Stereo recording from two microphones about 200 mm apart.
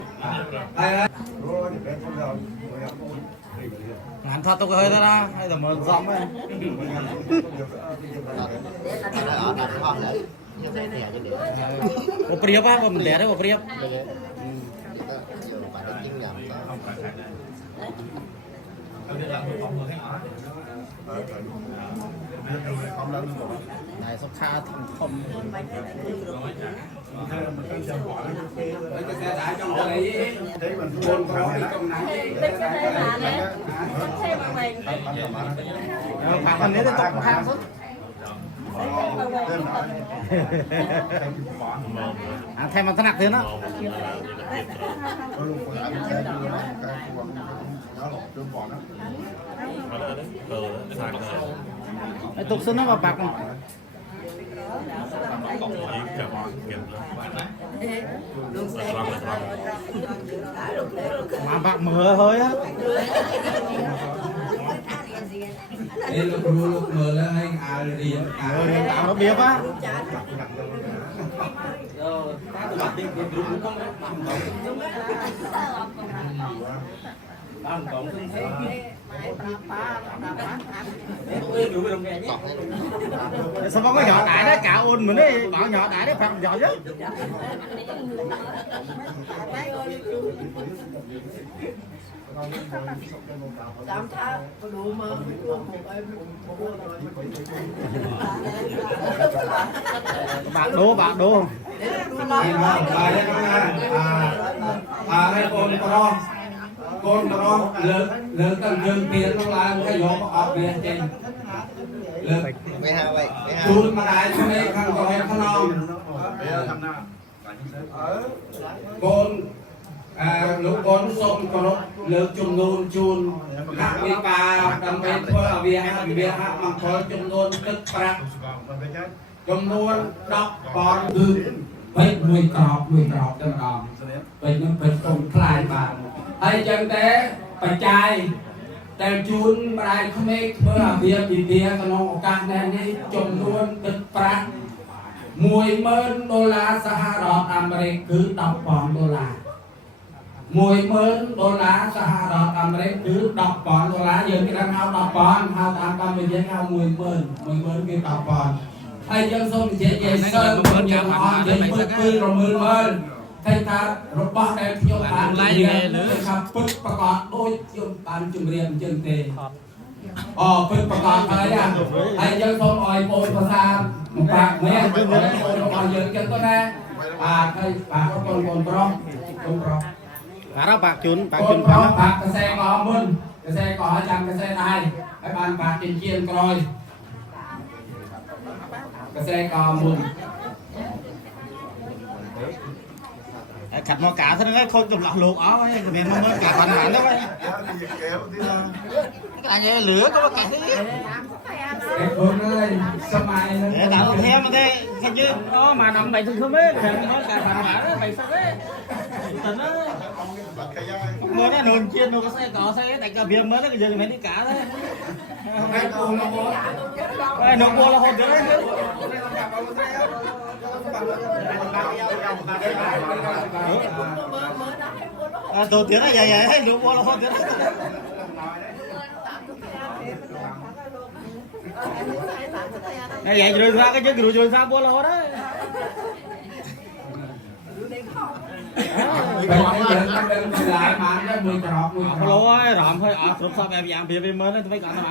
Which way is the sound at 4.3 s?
50° left (ahead or behind).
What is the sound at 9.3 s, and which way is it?
Speech, 25° right (ahead or behind).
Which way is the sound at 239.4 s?
30° left (ahead or behind).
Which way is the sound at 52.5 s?
40° left (ahead or behind).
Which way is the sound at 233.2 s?
55° left (ahead or behind).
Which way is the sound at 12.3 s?
50° left (ahead or behind).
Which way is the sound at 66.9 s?
Centre (ahead or behind).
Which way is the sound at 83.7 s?
55° left (ahead or behind).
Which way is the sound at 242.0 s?
55° left (ahead or behind).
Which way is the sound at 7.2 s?
10° left (ahead or behind).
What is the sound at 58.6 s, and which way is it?
Speech, centre (ahead or behind).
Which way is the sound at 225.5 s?
45° left (ahead or behind).